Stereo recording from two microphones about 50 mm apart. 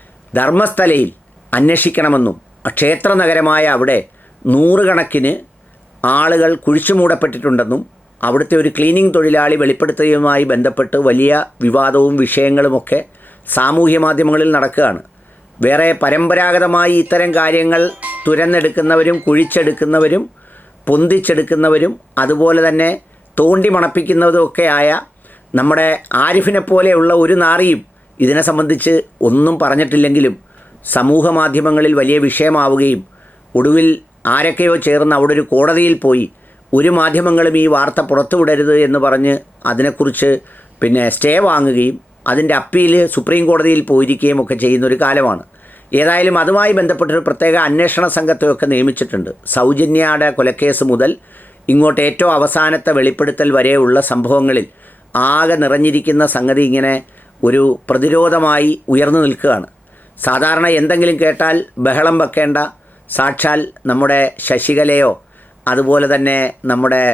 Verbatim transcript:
ധർമ്മസ്ഥലയിൽ അന്വേഷിക്കണമെന്നും ക്ഷേത്ര നഗരമായ അവിടെ നൂറുകണക്കിന് ആളുകൾ കുഴിച്ചുമൂടപ്പെട്ടിട്ടുണ്ടെന്നും അവിടുത്തെ ഒരു ക്ലീനിങ് തൊഴിലാളി വെളിപ്പെടുത്തുകയുമായി ബന്ധപ്പെട്ട് വലിയ വിവാദവും വിഷയങ്ങളുമൊക്കെ സാമൂഹ്യ മാധ്യമങ്ങളിൽ നടക്കുകയാണ്. വേറെ പരമ്പരാഗതമായി ഇത്തരം കാര്യങ്ങൾ തുരന്നെടുക്കുന്നവരും കുഴിച്ചെടുക്കുന്നവരും പൊന്തിച്ചെടുക്കുന്നവരും അതുപോലെ തന്നെ തോണ്ടി മണപ്പിക്കുന്നതുമൊക്കെയായ നമ്മുടെ ആരിഫിനെ പോലെയുള്ള ഒരു നാറിയും ഇതിനെ സംബന്ധിച്ച് ഒന്നും പറഞ്ഞിട്ടില്ലെങ്കിലും സമൂഹ മാധ്യമങ്ങളിൽ വലിയ വിഷയമാവുകയും ഒടുവിൽ ആരൊക്കെയോ ചേർന്ന് അവിടെ ഒരു കോടതിയിൽ പോയി ഒരു മാധ്യമങ്ങളും ഈ വാർത്ത പുറത്തുവിടരുത് എന്ന് പറഞ്ഞ് അതിനെക്കുറിച്ച് പിന്നെ സ്റ്റേ വാങ്ങുകയും അതിൻ്റെ അപ്പീൽ സുപ്രീം കോടതിയിൽ പോയിരിക്കുകയും ഒക്കെ ചെയ്യുന്നൊരു കാലമാണ്. ഏതായാലും അതുമായി ബന്ധപ്പെട്ടൊരു പ്രത്യേക അന്വേഷണ സംഘത്തെയൊക്കെ നിയമിച്ചിട്ടുണ്ട്. സൗജന്യയുടെ കൊലക്കേസ് മുതൽ ഇങ്ങോട്ട് ഏറ്റവും അവസാനത്തെ വെളിപ്പെടുത്തൽ വരെയുള്ള സംഭവങ്ങളിൽ ആകെ നിറഞ്ഞിരിക്കുന്ന സംഗതി ഇങ്ങനെ ഒരു പ്രതിരോധമായി ഉയർന്നു നിൽക്കുകയാണ്. സാധാരണ എന്തെങ്കിലും കേട്ടാൽ ബഹളം വെക്കേണ്ട സാക്ഷാൽ നമ്മുടെ ശശികലയോ അതുപോലെ തന്നെ നമ്മുടെ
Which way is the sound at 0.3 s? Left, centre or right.
Left.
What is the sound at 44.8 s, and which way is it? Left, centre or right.
Speech, left.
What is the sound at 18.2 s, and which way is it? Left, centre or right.
Speech, left.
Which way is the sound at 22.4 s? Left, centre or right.
Left.